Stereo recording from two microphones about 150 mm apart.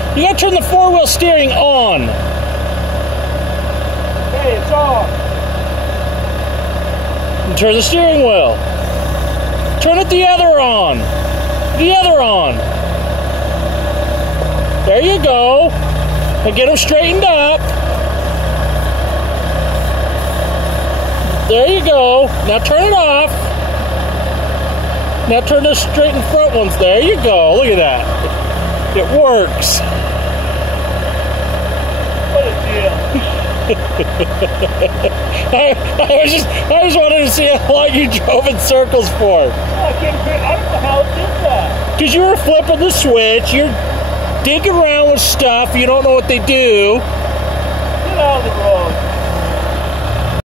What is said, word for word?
You want to turn the four-wheel steering on. Okay, it's on. And turn the steering wheel. Turn it the other on. The other on. There you go. And get them straightened up. There you go. Now turn it off. Now turn the straightened front ones. There you go. Look at that. It works. What a deal. I, I was just I just wanted to see how long you drove in circles for. I can't I don't know how it did that. Because you were flipping the switch, you're digging around with stuff, you don't know what they do. Get out of the road.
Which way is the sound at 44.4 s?
70° left (ahead or behind).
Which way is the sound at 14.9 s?
60° left (ahead or behind).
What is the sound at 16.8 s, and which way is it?
Vehicle, 65° left (ahead or behind).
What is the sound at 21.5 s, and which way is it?
Speech, 55° left (ahead or behind).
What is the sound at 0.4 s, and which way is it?
Speech, 90° left.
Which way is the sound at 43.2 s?
55° left (ahead or behind).